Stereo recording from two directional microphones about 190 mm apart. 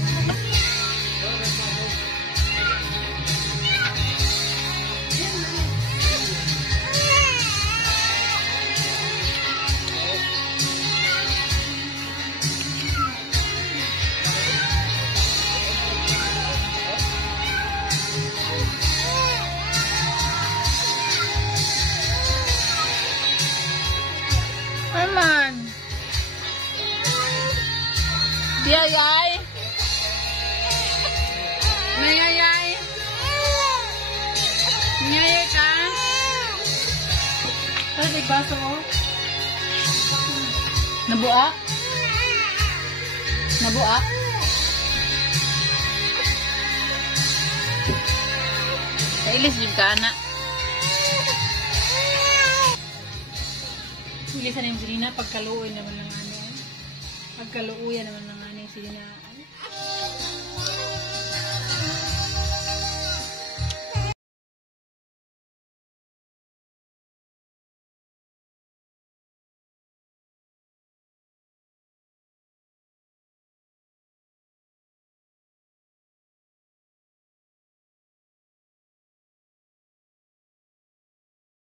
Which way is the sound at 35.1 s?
60° left (ahead or behind).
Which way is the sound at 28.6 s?
15° left (ahead or behind).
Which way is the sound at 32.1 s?
60° left (ahead or behind).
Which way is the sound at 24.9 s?
Centre (ahead or behind).